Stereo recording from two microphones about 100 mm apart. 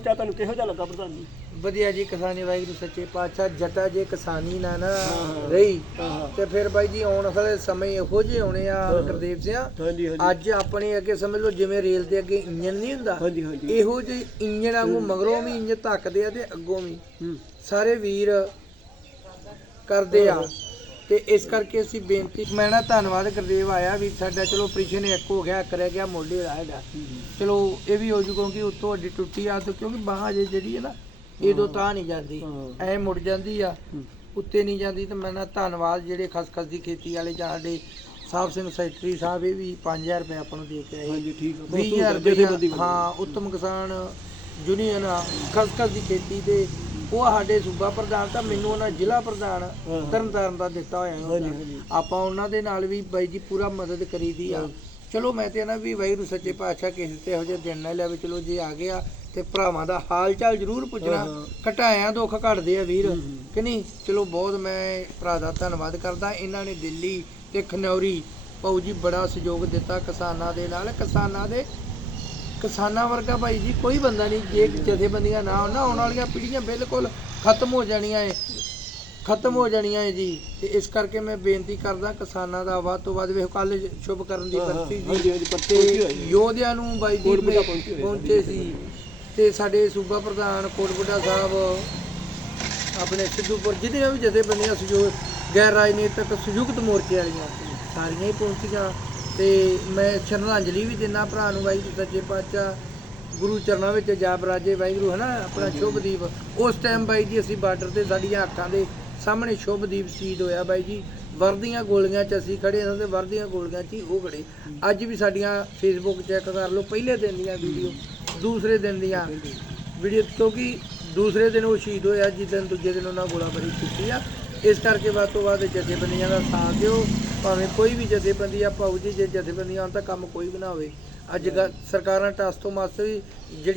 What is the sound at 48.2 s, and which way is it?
Speech, 20° right (ahead or behind).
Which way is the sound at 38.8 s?
20° right (ahead or behind).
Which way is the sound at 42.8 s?
30° right (ahead or behind).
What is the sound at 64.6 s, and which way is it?
Speech, 30° left (ahead or behind).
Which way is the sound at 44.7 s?
20° right (ahead or behind).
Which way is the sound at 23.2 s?
10° right (ahead or behind).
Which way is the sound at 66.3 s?
25° left (ahead or behind).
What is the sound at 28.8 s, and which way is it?
A man's voice, 15° right (ahead or behind).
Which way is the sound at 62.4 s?
30° right (ahead or behind).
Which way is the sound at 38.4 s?
Centre (ahead or behind).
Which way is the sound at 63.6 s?
30° left (ahead or behind).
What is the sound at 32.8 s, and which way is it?
A man's voice, 15° right (ahead or behind).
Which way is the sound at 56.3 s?
20° left (ahead or behind).